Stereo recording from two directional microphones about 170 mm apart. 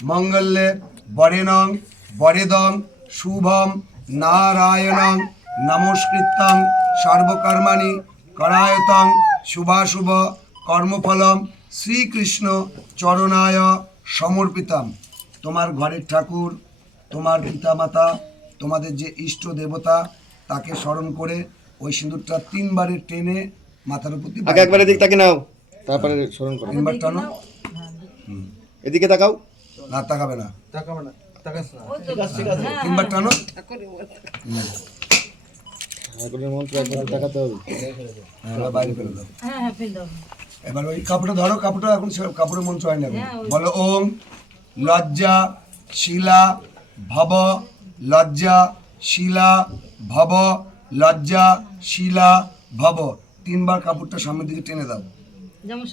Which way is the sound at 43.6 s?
25° right (ahead or behind).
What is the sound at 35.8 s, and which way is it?
Keys jangling, 55° right (ahead or behind).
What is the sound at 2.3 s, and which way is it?
A man's voice, 30° right (ahead or behind).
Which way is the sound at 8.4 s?
20° right (ahead or behind).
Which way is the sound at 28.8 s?
45° right (ahead or behind).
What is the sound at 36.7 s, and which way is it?
A man's voice, 55° right (ahead or behind).